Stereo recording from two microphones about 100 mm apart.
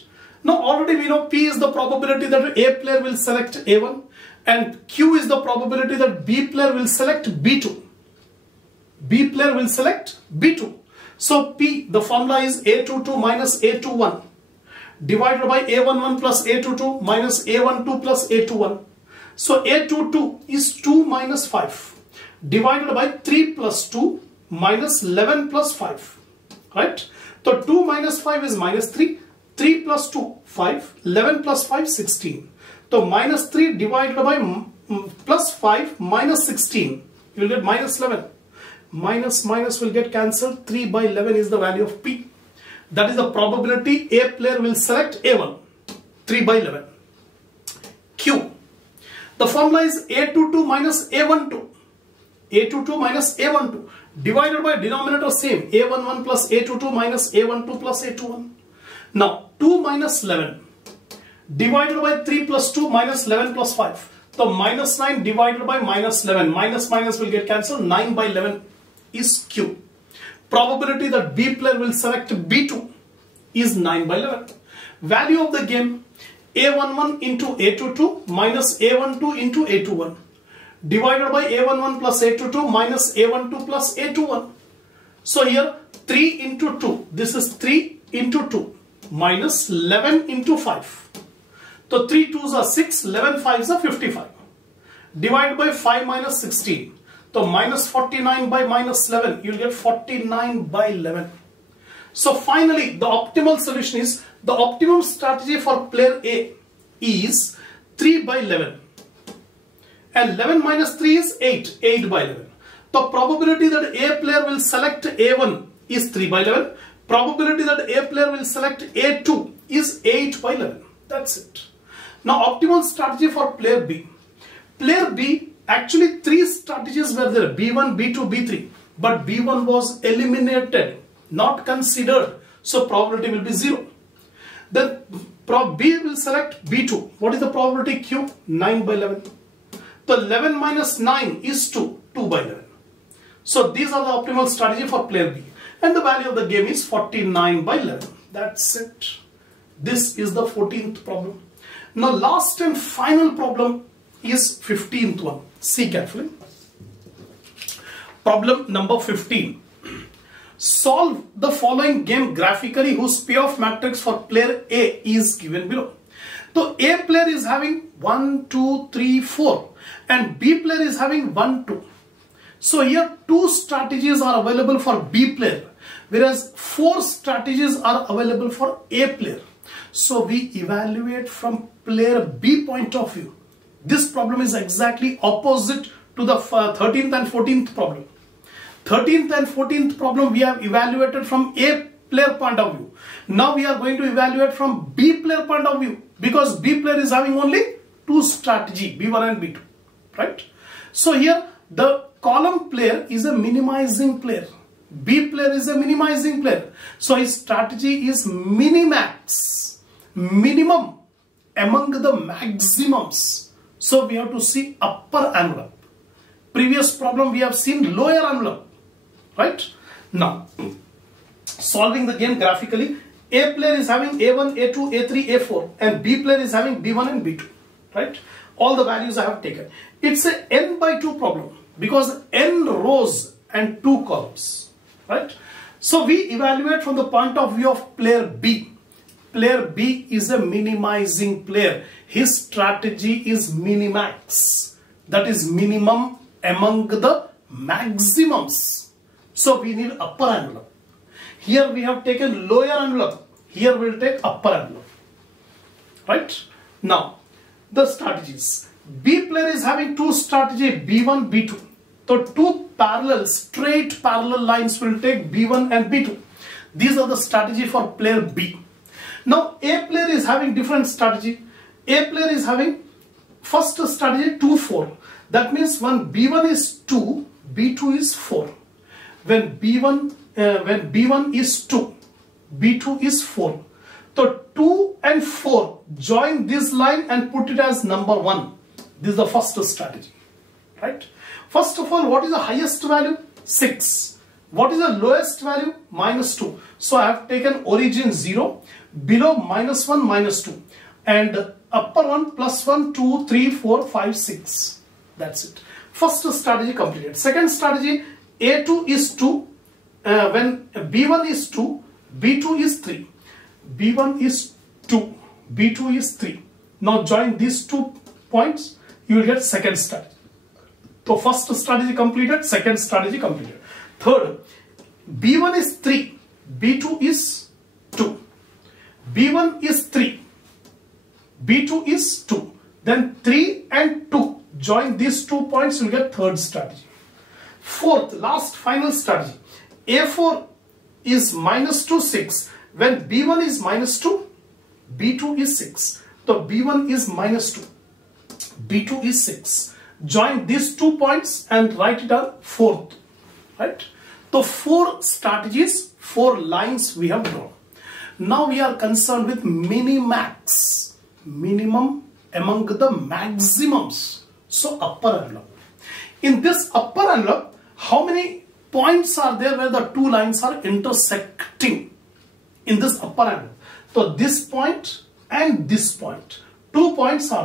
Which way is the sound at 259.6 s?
15° right (ahead or behind).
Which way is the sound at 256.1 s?
20° right (ahead or behind).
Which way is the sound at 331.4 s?
10° right (ahead or behind).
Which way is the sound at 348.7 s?
10° right (ahead or behind).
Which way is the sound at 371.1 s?
20° right (ahead or behind).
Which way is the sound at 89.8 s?
5° left (ahead or behind).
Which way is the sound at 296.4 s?
15° right (ahead or behind).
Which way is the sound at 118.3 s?
Centre (ahead or behind).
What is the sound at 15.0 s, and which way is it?
A man's voice, 5° left (ahead or behind).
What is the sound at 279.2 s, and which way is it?
Speech, 15° right (ahead or behind).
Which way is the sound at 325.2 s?
15° right (ahead or behind).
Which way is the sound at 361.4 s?
15° right (ahead or behind).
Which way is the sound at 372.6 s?
15° right (ahead or behind).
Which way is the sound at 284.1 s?
5° right (ahead or behind).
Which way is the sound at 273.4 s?
15° right (ahead or behind).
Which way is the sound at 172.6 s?
10° right (ahead or behind).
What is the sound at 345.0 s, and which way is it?
A woman's voice, 15° right (ahead or behind).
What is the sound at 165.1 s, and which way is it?
Speech, 10° right (ahead or behind).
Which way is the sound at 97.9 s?
20° left (ahead or behind).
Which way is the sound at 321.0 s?
10° right (ahead or behind).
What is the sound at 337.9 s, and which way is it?
A woman's voice, 15° right (ahead or behind).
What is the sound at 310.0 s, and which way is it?
Speech, 10° right (ahead or behind).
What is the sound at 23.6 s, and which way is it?
Speech, centre (ahead or behind).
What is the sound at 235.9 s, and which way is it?
Speech, 15° right (ahead or behind).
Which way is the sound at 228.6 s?
15° right (ahead or behind).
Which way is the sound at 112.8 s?
10° left (ahead or behind).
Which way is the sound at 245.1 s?
15° right (ahead or behind).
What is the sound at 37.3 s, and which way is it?
Speech, centre (ahead or behind).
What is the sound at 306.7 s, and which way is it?
Speech, 15° right (ahead or behind).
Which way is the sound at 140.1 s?
10° left (ahead or behind).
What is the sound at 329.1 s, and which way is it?
Speech, 15° right (ahead or behind).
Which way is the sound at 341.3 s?
15° right (ahead or behind).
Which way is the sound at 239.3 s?
15° right (ahead or behind).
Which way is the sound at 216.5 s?
15° right (ahead or behind).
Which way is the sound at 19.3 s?
Centre (ahead or behind).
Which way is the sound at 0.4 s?
5° left (ahead or behind).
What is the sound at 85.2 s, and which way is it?
Speech, 10° left (ahead or behind).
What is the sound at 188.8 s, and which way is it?
Speech, 15° right (ahead or behind).